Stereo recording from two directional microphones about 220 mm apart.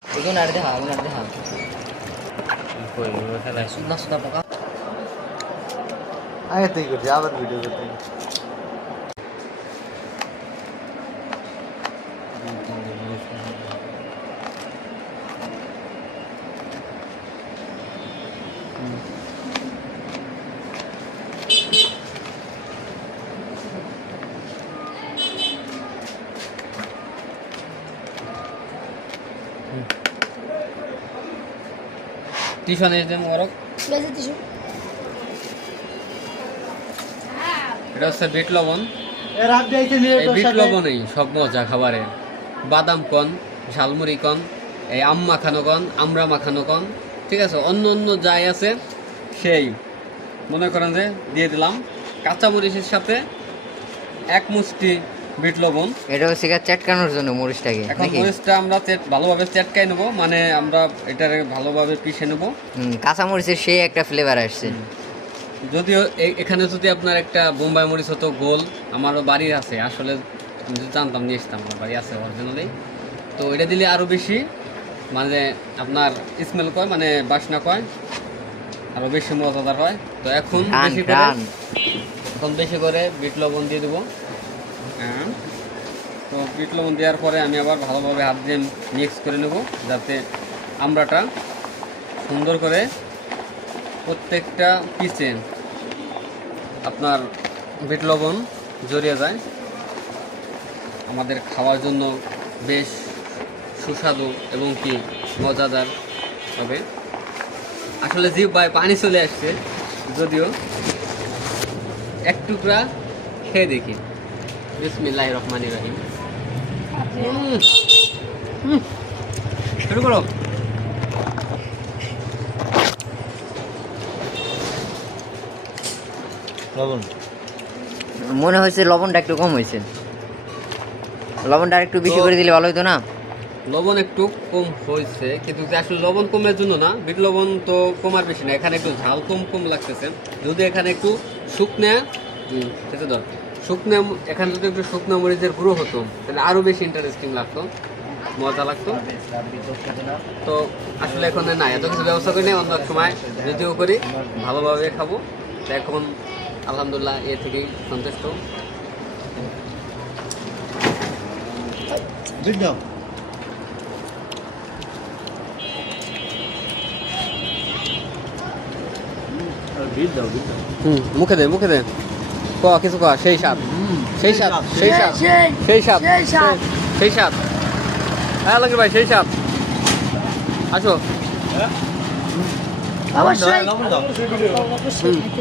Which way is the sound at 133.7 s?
40° right (ahead or behind).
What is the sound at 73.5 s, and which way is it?
Speech, 45° right (ahead or behind).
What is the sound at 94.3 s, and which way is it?
Speech, 50° right (ahead or behind).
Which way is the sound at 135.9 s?
35° right (ahead or behind).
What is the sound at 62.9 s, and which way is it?
Speech, 5° left (ahead or behind).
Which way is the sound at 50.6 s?
45° right (ahead or behind).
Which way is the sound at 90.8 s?
50° right (ahead or behind).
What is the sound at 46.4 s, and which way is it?
Speech, 50° right (ahead or behind).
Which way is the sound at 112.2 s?
50° right (ahead or behind).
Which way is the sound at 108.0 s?
45° right (ahead or behind).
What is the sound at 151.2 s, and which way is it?
Speech, 15° right (ahead or behind).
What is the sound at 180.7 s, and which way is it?
Speech, 15° right (ahead or behind).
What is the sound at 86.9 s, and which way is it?
Speech, 50° right (ahead or behind).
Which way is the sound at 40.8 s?
55° right (ahead or behind).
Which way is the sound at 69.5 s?
50° right (ahead or behind).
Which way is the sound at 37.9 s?
50° right (ahead or behind).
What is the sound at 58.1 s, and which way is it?
Speech, 40° right (ahead or behind).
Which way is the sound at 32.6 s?
45° right (ahead or behind).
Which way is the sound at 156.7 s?
20° right (ahead or behind).